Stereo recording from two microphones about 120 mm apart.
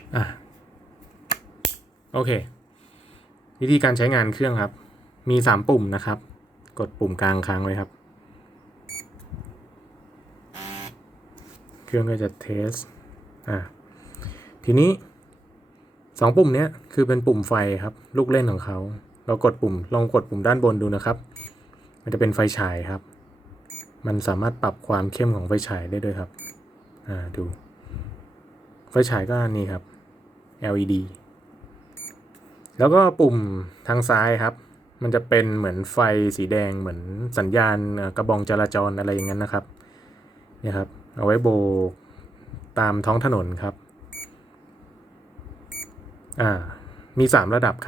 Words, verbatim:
อ่ะโอเควิธีการใช้งานเครื่องครับมีสามปุ่มนะครับกดปุ่มกลางค้างไว้ครับเครื่องก็จะเทสอ่ะทีนี้สองปุ่มนี้คือเป็นปุ่มไฟครับลูกเล่นของเขาเรากดปุ่มลองกดปุ่มด้านบนดูนะครับมันจะเป็นไฟฉายครับมันสามารถปรับความเข้มของไฟฉายได้ด้วยครับอ่าดูไฟฉายก็นี่ครับ แอล อี ดี แล้วก็ปุ่มทางซ้ายครับมันจะเป็นเหมือนไฟสีแดงเหมือนสัญญาณกระบองจราจรอะไรอย่างนั้นนะครับเนี่ยครับเอาไว้โบกตามท้องถนนครับอ่ามีสามระดับครับ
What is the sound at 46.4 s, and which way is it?
Speech, 30° left (ahead or behind).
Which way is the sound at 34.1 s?
30° left (ahead or behind).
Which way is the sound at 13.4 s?
25° left (ahead or behind).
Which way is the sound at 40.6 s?
30° left (ahead or behind).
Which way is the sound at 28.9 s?
30° left (ahead or behind).